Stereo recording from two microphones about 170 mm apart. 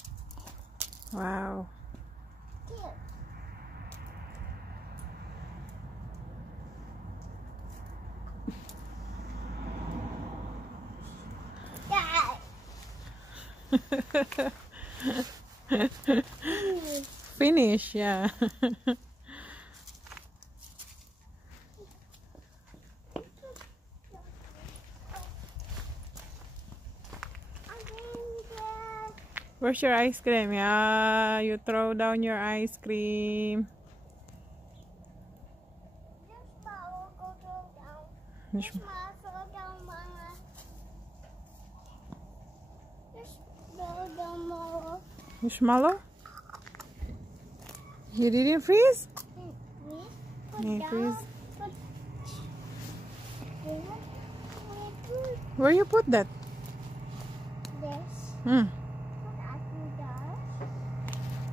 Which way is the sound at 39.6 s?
5° left (ahead or behind).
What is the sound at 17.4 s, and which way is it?
Speech, 10° right (ahead or behind).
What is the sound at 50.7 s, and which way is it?
Speech, 15° right (ahead or behind).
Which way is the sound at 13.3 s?
5° right (ahead or behind).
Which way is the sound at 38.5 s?
10° right (ahead or behind).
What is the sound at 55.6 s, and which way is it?
Speech, 15° right (ahead or behind).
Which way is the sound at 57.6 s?
5° left (ahead or behind).